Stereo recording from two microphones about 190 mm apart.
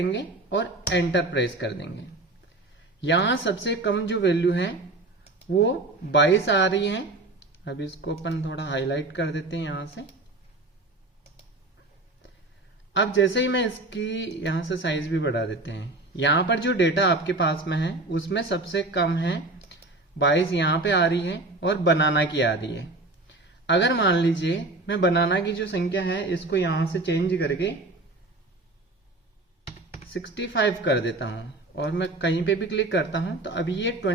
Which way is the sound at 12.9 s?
75° left (ahead or behind).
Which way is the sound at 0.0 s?
70° left (ahead or behind).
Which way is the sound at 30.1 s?
70° left (ahead or behind).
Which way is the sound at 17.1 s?
65° left (ahead or behind).